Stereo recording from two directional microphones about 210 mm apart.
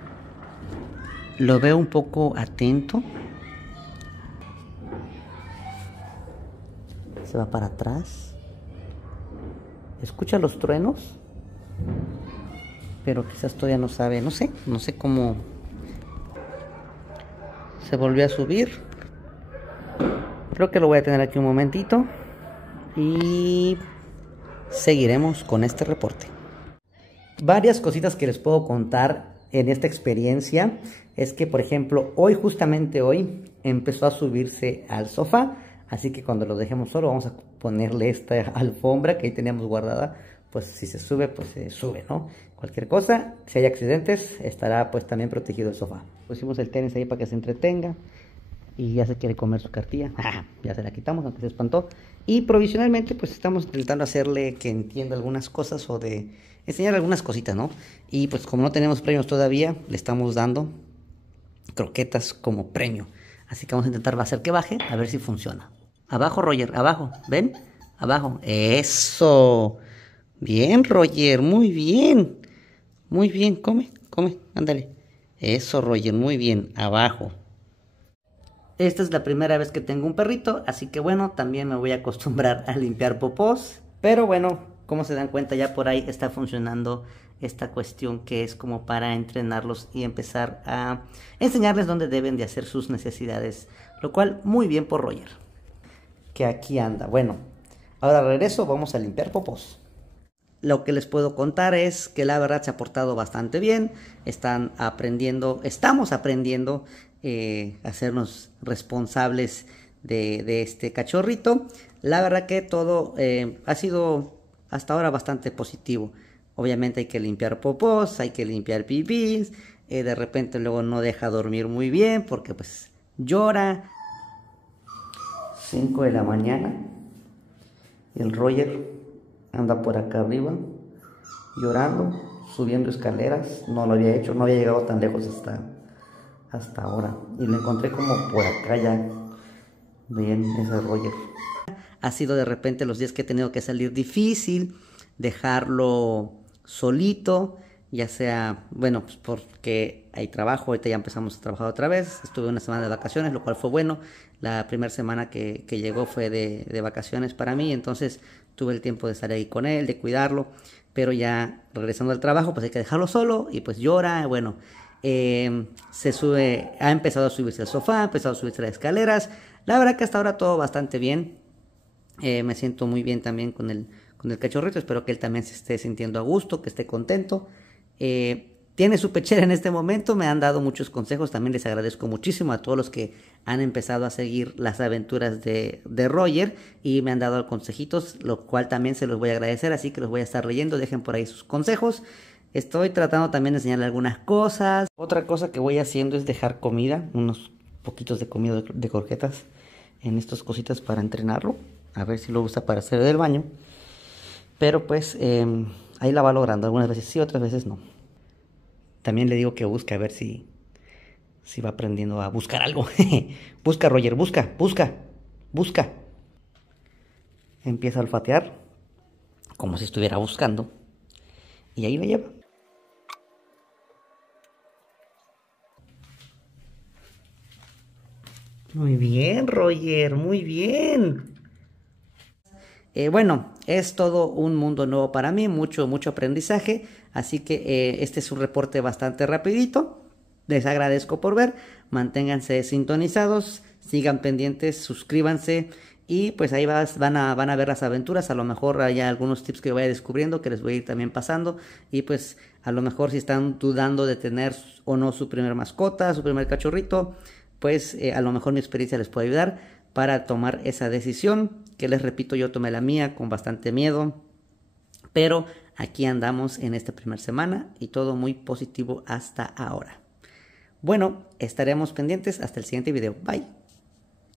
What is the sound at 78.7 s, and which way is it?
Speech, centre (ahead or behind).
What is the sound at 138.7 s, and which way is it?
Speech, 5° left (ahead or behind).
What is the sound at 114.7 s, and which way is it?
Speech, centre (ahead or behind).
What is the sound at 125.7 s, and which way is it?
Speech, 5° left (ahead or behind).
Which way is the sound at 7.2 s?
15° left (ahead or behind).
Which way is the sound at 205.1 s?
5° right (ahead or behind).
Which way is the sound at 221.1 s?
5° right (ahead or behind).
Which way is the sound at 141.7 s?
Centre (ahead or behind).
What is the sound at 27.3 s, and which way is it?
Speech, centre (ahead or behind).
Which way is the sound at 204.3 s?
5° right (ahead or behind).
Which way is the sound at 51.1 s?
5° right (ahead or behind).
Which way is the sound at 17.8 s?
Centre (ahead or behind).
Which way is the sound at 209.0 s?
5° right (ahead or behind).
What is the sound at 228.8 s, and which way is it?
Speech, 5° right (ahead or behind).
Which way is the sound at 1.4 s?
Centre (ahead or behind).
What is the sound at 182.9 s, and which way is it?
Speech, centre (ahead or behind).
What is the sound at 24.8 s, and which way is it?
Speech, centre (ahead or behind).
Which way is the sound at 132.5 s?
5° left (ahead or behind).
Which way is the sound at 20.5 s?
10° right (ahead or behind).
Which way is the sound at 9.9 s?
10° left (ahead or behind).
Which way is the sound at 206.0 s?
5° right (ahead or behind).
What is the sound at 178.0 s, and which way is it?
Speech, 5° left (ahead or behind).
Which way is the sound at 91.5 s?
Centre (ahead or behind).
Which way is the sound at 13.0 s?
10° left (ahead or behind).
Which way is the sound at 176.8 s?
15° left (ahead or behind).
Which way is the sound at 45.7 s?
10° left (ahead or behind).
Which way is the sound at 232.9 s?
Centre (ahead or behind).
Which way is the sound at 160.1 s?
Centre (ahead or behind).